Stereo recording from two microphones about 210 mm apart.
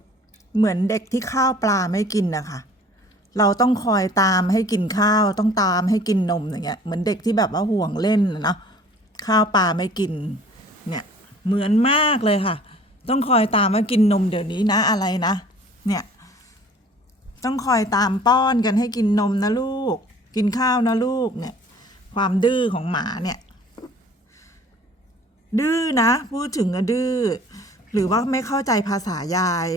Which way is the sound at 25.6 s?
15° left (ahead or behind).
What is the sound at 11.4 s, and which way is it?
Speech, 25° left (ahead or behind).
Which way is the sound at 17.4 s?
15° left (ahead or behind).